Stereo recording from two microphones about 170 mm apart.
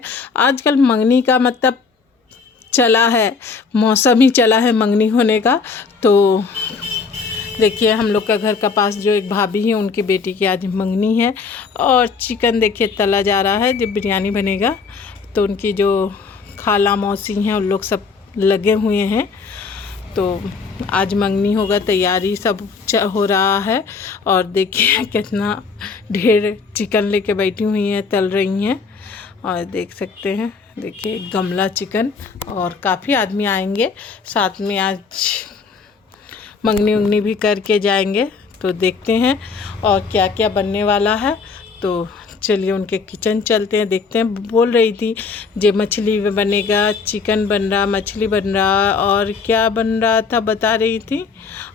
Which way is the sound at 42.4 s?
10° left (ahead or behind).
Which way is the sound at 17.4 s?
15° left (ahead or behind).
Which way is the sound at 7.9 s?
5° left (ahead or behind).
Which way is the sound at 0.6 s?
10° left (ahead or behind).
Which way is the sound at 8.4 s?
15° left (ahead or behind).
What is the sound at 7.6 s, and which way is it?
A woman's voice, 15° left (ahead or behind).